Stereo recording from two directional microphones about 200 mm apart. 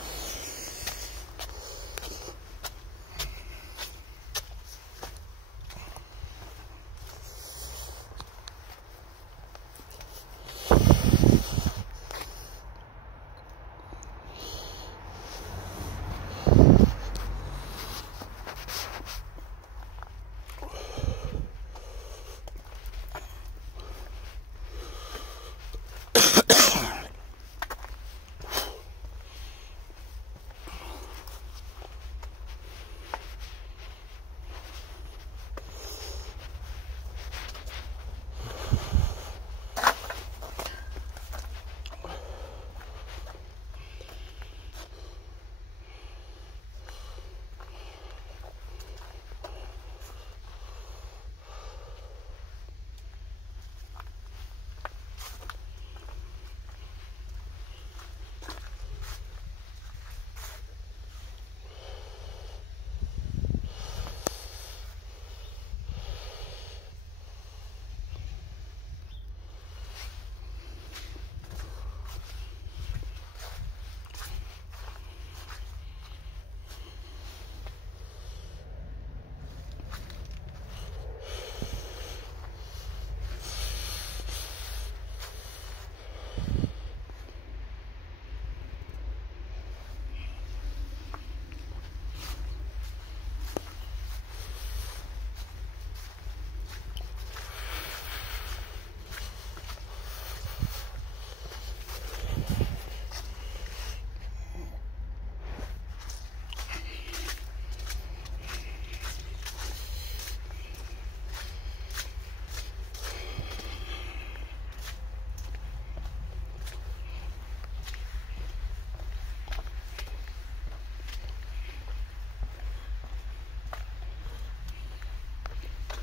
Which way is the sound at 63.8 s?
5° right (ahead or behind).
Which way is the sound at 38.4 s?
10° right (ahead or behind).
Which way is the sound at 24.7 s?
10° right (ahead or behind).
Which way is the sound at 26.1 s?
15° right (ahead or behind).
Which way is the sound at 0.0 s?
25° right (ahead or behind).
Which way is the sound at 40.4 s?
20° right (ahead or behind).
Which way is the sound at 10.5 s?
25° right (ahead or behind).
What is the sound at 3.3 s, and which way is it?
Vehicle, 15° right (ahead or behind).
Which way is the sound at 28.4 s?
15° right (ahead or behind).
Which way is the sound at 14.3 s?
25° right (ahead or behind).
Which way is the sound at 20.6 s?
10° right (ahead or behind).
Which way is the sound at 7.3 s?
20° right (ahead or behind).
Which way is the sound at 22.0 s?
10° right (ahead or behind).